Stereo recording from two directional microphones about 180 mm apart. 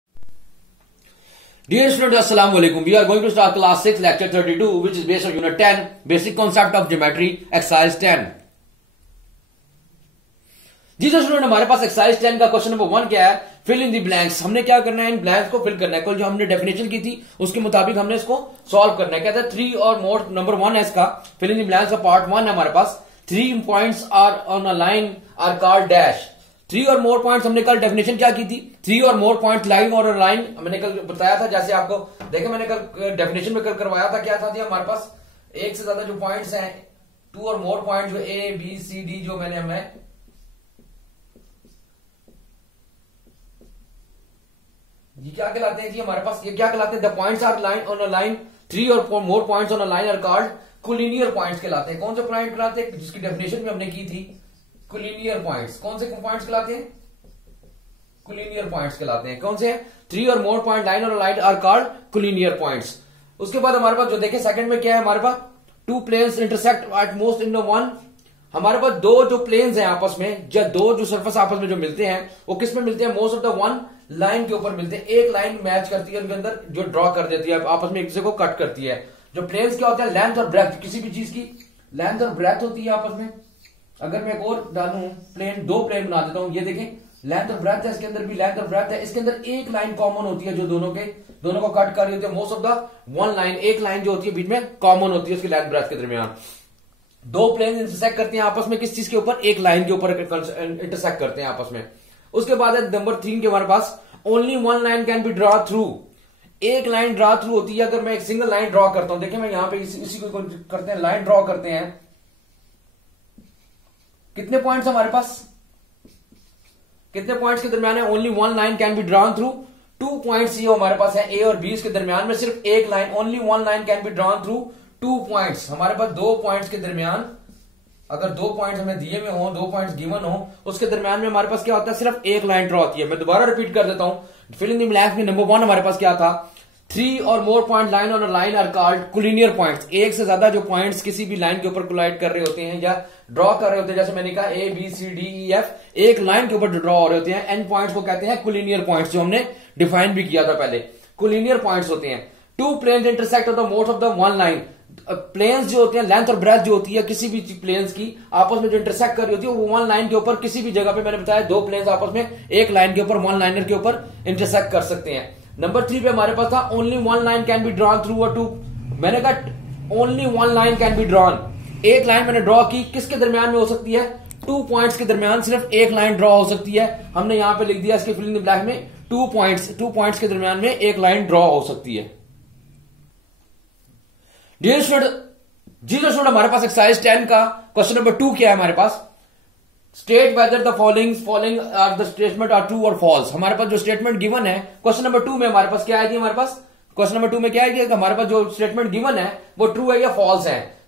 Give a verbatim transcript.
Dear students, Assalamu alaikum. We are going to start class six, lecture thirty-two, which is based on unit ten, basic concept of geometry, exercise ten. जी तो student हमारे पास exercise ten का question number one क्या है, fill in the blanks. हमने क्या करना है, इन blanks को फिल करना है। कल जो हमने डेफिनेशन की थी उसके मुताबिक हमने इसको सॉल्व करना है। कहता है थ्री और मोर, नंबर वन है इसका, फिल इन दी ब्लैंक्स का पार्ट वन है हमारे पास। Three points are on a line are called dash. Three और मोर पॉइंट्स, हमने कल डेफिनेशन क्या की थी, थ्री और मोर पॉइंट लाइन और लाइन मैंने कल बताया था। जैसे आपको देखे मैंने कल डेफिनेशन में कल करवाया था, क्या था हमारे पास एक से ज्यादा जो पॉइंट्स हैं, टू और मोर पॉइंट जो ए बी सी डी, जो मैंने हमें ये क्या कहलाते हैं जी हमारे पास, ये क्या कहलाते हैं, the points are line on a line, three और more points on a line are called collinear points कहलाते हैं। कौन से पॉइंट कहलाते हैं, जिसकी डेफिनेशन में हमने की थी, कोलिनियर पॉइंट्स। कौन से पॉइंट्स कहलाते हैं, कोलिनियर पॉइंट्स कहलाते हैं। कौन से, थ्री और मोर पॉइंट लाइन और line are called collinear points. उसके बाद हमारे पास जो देखें सेकंड में क्या है हमारे पास, two planes intersect at most in the one. हमारे पास दो जो प्लेन्स हैं आपस में, या दो जो सरफेस आपस में जो मिलते हैं, वो किस में मिलते हैं, most of the one line के ऊपर मिलते हैं। एक लाइन मैच करती है उनके अंदर, जो ड्रॉ कर देती है आपस में, एक दूसरे को कट करती है। जो प्लेन्स क्या होता है, लेंथ और ब्रेथ, किसी भी चीज की लेंथ और ब्रेथ होती है आपस में। अगर मैं एक और डालूं प्लेन, दो प्लेन बना देता हूं, ये देखें लेंथ और ब्रेथ है, इसके अंदर भी लेंथ और ब्रेथ है। इसके अंदर एक लाइन कॉमन होती है जो दोनों के दोनों को कट कर रही होती है। Most of the one line, एक लाइन जो होती है बीच में कॉमन होती है उसकी लेंथ ब्रेथ के दरमियान। दो प्लेन इंटरसेक्ट करते हैं आपस में, किस चीज के ऊपर, एक लाइन के ऊपर इंटरसेक्ट करते हैं आपस में। उसके बाद है नंबर थ्री के हमारे पास, only one line can be draw through. एक लाइन ड्रॉ थ्रू होती है। अगर मैं एक सिंगल लाइन ड्रॉ करता हूं, देखिए मैं यहां पे इसी, इसी को करते हैं, लाइन ड्रॉ करते हैं। कितने पॉइंट्स हमारे पास, कितने पॉइंट्स के दरमियान है, only one line can be drawn through two points. ये हमारे पास है ए और बी, इसके दरमियान में सिर्फ एक line, only one line can be drawn through two points. हमारे पास दो पॉइंट्स के दरमियान, अगर दो पॉइंट्स हमें दिए हुए हो, दो पॉइंट्स गिवन हो, उसके दरमियान में हमारे पास क्या होता है, सिर्फ एक लाइन ड्रॉ होती है। मैं दोबारा रिपीट कर देता हूं, फिल इन द ब्लैंक्स में नंबर वन हमारे पास क्या था, थ्री और more point line on a line are called collinear points. एक से ज्यादा जो पॉइंट्स किसी भी लाइन के ऊपर कोलाइड कर रहे होते हैं या ड्रॉ कर रहे होते हैं, जैसे मैंने कहा A B C D E F, एक लाइन के ऊपर ड्रॉ हो रहे होते हैं, एन पॉइंट्स को कहते हैं कोलिनियर पॉइंट्स, जो हमने डिफाइन भी किया था पहले। कोलिनियर पॉइंट्स होते हैं। Two planes intersect of the most of the one line. Planes जो होते हैं, लेंथ और ब्रेथ जो होती है किसी भी प्लेन्स की आपस में जो इंटरसेक्ट कर रही होती है, वो वन लाइन के ऊपर किसी भी जगह पे, मैंने बताया दो प्लेन्स आपस में एक लाइन के ऊपर, वन लाइनर के ऊपर इंटरसेक्ट कर सकते हैं। नंबर थ्री पे हमारे पास था, only one line can be drawn through a to. मैंने कहा only one line can be drawn, एक लाइन मैंने ड्रॉ की, किसके दरमियान में हो सकती है, टू पॉइंट्स के दरमियान सिर्फ एक लाइन ड्रॉ हो सकती है। हमने यहां पे लिख दिया इसके फिल इन द ब्लैंक में, टू पॉइंट्स, टू पॉइंट्स के दरमियान में एक लाइन ड्रॉ हो सकती है। डियर स्टूडेंट, जी तो स्टूडेंट हमारे पास एक्सरसाइज टेन का क्वेश्चन नंबर टू क्या है हमारे पास, state whether the following following are the statement are true और फॉल्स। हमारे पास जो स्टेटमेंट गिवन है क्वेश्चन नंबर टू में, हमारे पास क्या है कि हमारे पास क्वेश्चन नंबर टू में क्या है कि हमारे पास जो स्टेटमेंट गिवन है वो ट्रू है या फॉल्स है।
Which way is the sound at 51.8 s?
30° right (ahead or behind).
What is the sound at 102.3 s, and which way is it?
Speech, 40° right (ahead or behind).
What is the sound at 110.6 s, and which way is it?
A man's voice, 30° right (ahead or behind).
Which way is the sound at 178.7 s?
45° right (ahead or behind).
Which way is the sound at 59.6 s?
40° right (ahead or behind).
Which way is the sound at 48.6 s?
40° right (ahead or behind).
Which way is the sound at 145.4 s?
40° right (ahead or behind).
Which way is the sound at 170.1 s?
40° right (ahead or behind).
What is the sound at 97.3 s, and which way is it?
Speech, 35° right (ahead or behind).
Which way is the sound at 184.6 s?
45° right (ahead or behind).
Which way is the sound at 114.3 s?
30° right (ahead or behind).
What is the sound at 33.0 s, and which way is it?
Speech, 35° right (ahead or behind).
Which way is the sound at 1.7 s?
40° right (ahead or behind).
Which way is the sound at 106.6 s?
40° right (ahead or behind).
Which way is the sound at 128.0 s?
25° right (ahead or behind).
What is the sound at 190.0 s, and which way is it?
Speech, 35° right (ahead or behind).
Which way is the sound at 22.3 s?
40° right (ahead or behind).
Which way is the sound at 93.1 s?
40° right (ahead or behind).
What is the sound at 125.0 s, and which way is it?
Speech, 35° right (ahead or behind).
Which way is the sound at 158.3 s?
45° right (ahead or behind).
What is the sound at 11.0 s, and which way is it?
Speech, 45° right (ahead or behind).